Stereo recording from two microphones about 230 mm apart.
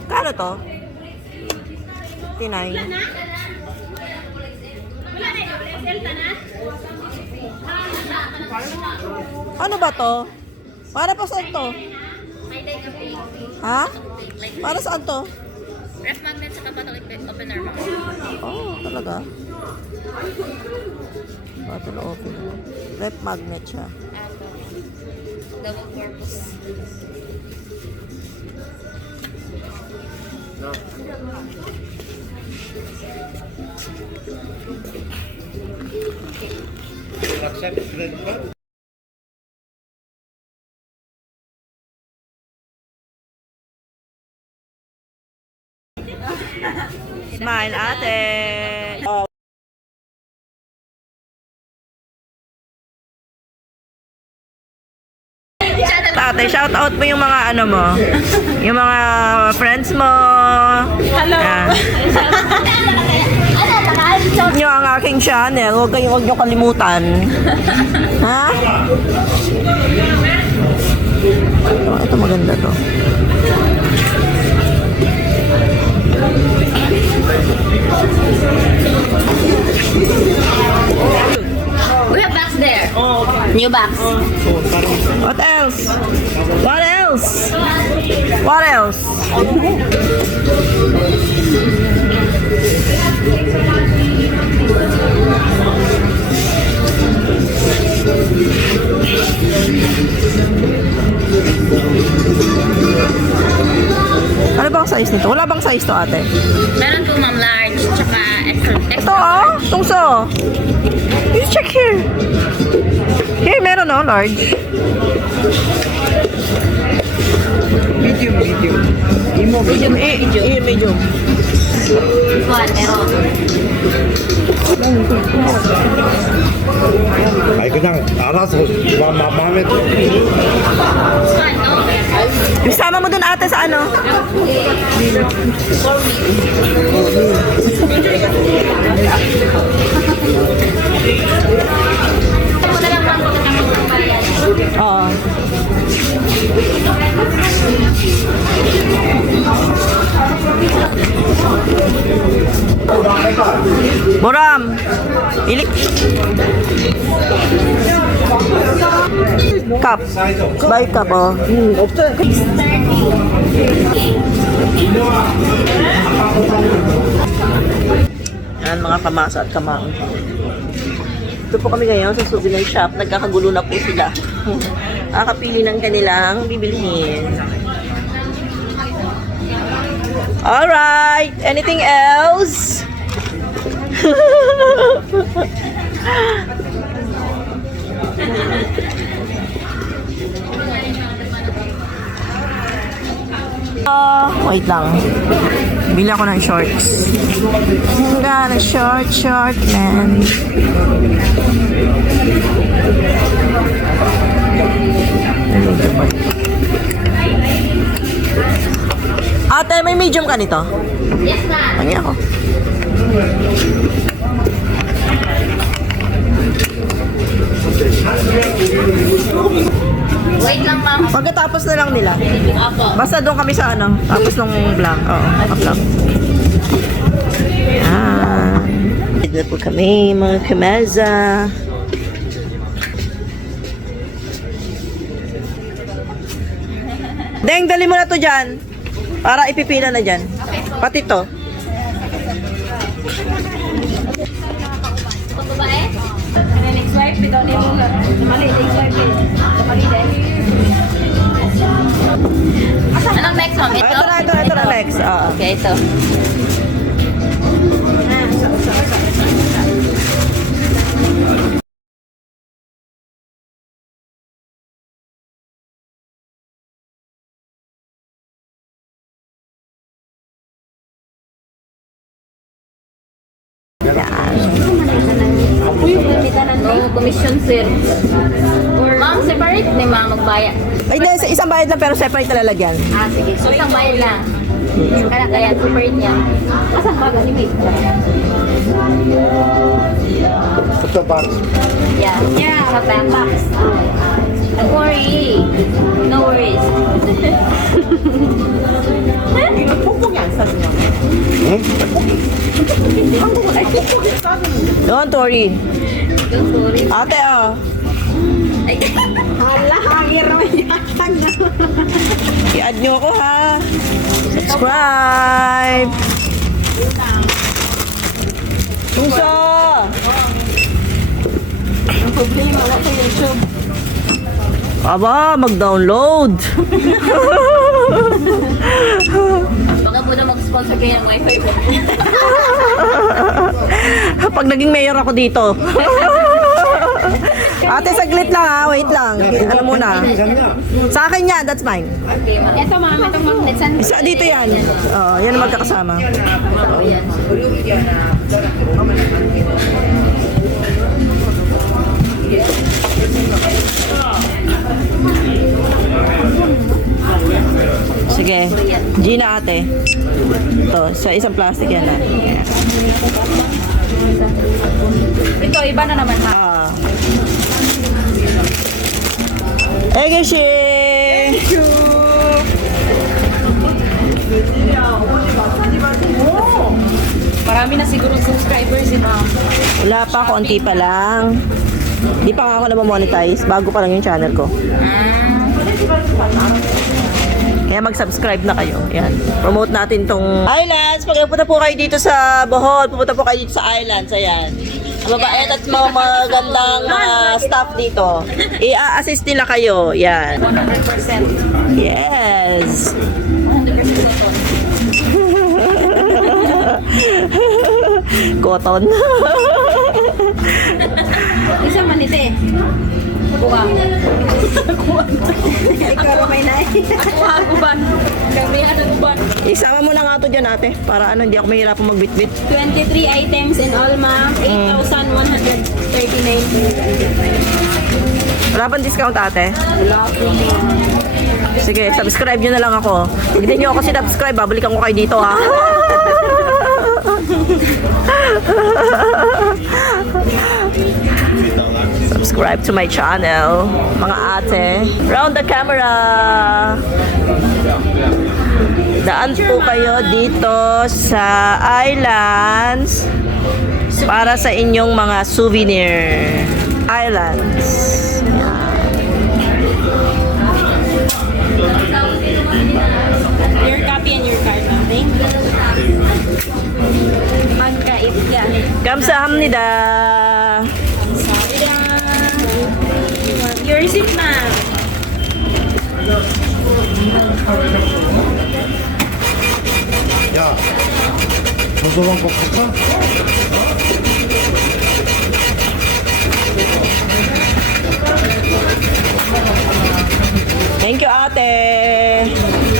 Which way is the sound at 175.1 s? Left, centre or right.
Centre.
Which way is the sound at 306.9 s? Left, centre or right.
Centre.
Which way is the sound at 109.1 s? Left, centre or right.
Centre.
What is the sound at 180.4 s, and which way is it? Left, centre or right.
Speech, centre.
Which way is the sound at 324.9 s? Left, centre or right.
Centre.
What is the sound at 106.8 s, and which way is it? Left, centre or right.
Speech, right.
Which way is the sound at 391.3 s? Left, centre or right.
Centre.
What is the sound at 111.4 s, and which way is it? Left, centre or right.
Speech, centre.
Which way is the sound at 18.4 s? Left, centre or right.
Centre.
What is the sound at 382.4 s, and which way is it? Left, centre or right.
Speech, right.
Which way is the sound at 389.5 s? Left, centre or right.
Centre.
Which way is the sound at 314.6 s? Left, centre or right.
Centre.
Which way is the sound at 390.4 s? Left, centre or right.
Centre.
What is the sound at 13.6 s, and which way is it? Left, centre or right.
Speech, centre.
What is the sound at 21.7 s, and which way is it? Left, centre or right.
Speech, centre.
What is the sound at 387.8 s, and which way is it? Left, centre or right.
Speech, centre.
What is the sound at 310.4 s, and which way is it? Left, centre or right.
Speech, left.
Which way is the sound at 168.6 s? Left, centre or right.
Centre.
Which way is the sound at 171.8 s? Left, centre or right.
Centre.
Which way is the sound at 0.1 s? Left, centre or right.
Centre.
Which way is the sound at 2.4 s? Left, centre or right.
Centre.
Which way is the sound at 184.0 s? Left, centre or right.
Centre.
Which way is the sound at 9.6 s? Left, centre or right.
Centre.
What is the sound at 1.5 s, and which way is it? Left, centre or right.
Music, left.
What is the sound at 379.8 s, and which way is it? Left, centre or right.
Speech, right.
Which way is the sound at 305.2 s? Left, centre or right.
Centre.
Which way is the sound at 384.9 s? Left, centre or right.
Left.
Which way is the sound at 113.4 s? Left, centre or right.
Centre.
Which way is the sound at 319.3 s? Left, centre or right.
Left.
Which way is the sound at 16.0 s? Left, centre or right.
Left.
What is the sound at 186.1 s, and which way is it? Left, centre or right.
Speech, centre.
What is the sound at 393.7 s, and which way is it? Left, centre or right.
Speech, left.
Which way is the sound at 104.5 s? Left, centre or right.
Centre.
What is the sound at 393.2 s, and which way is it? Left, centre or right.
Speech, centre.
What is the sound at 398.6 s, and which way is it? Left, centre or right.
Speech, right.